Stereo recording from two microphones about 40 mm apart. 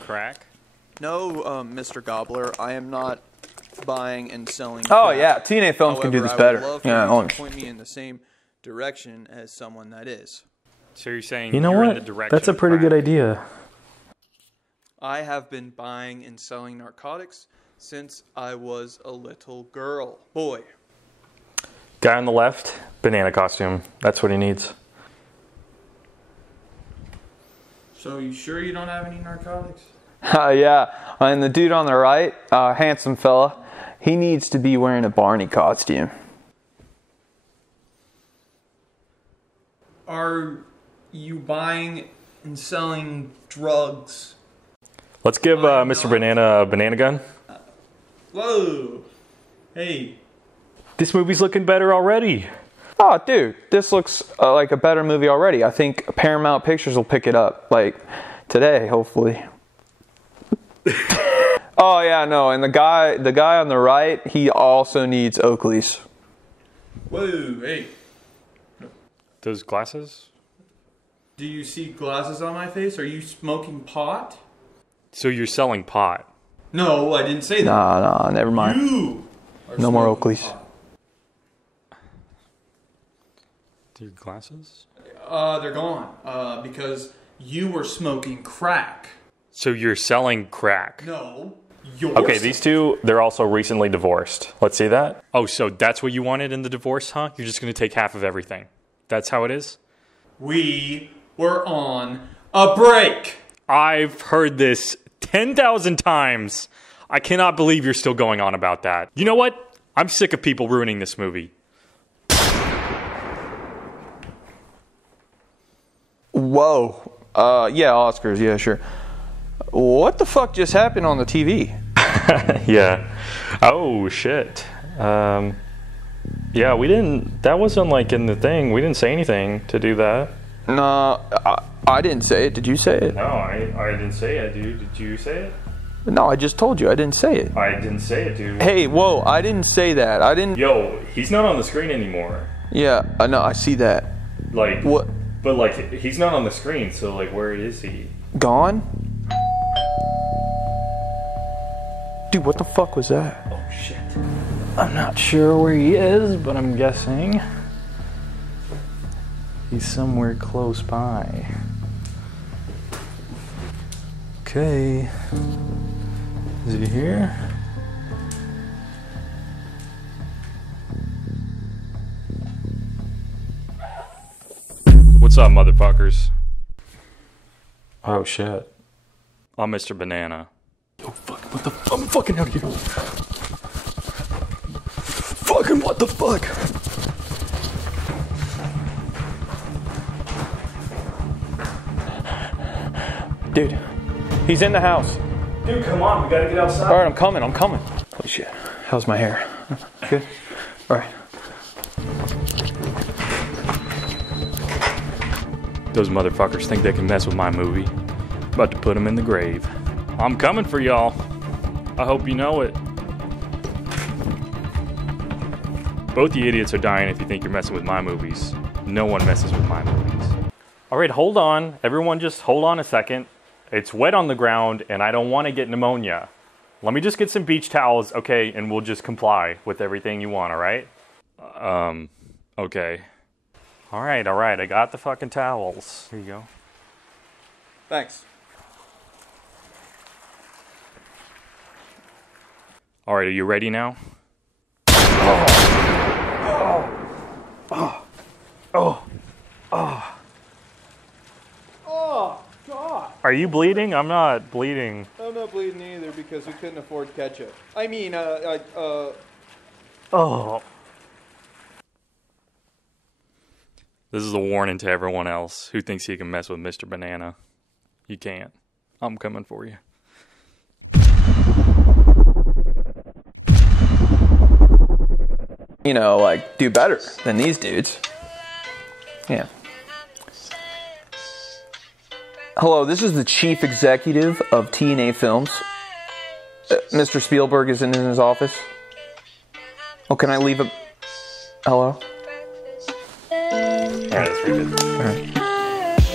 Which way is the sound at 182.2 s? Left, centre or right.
Left.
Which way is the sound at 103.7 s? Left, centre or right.
Centre.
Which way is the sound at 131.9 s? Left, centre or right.
Left.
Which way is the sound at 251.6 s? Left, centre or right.
Left.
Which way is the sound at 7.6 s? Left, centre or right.
Centre.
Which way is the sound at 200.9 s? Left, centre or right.
Left.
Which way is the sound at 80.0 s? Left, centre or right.
Right.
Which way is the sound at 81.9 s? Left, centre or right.
Centre.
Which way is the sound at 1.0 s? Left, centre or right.
Left.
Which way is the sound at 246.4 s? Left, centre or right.
Centre.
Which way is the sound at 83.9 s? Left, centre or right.
Centre.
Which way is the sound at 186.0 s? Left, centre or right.
Centre.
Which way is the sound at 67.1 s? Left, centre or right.
Centre.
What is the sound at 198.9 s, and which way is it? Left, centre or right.
Speech, left.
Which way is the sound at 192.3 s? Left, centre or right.
Left.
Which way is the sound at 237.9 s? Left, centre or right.
Right.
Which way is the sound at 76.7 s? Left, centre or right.
Centre.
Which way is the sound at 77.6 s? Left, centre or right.
Right.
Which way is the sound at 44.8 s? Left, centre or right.
Right.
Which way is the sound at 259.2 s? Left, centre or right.
Centre.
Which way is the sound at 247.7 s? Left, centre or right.
Centre.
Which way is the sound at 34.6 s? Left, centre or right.
Right.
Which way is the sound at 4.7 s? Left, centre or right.
Left.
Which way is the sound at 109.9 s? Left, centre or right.
Left.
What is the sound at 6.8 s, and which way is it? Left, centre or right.
Speech, left.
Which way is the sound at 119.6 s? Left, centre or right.
Centre.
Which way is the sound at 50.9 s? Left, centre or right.
Right.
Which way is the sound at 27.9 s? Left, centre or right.
Right.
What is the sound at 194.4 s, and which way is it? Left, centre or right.
Speech, left.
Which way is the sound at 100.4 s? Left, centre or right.
Centre.